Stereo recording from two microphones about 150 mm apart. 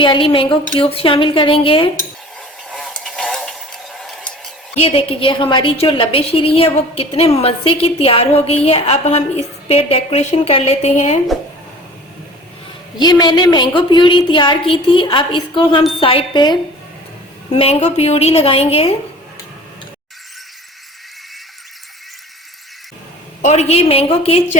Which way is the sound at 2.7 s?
Centre (ahead or behind).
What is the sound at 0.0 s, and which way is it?
A woman's voice, 35° left (ahead or behind).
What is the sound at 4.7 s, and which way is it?
A woman's voice, 40° left (ahead or behind).